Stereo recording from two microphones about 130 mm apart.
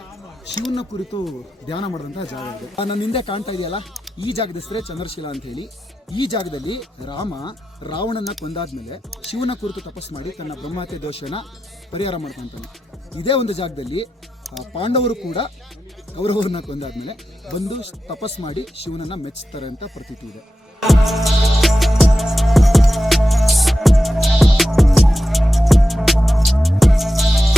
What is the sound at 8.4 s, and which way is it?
Speech, 45° left (ahead or behind).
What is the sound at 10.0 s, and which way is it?
Speech, 50° left (ahead or behind).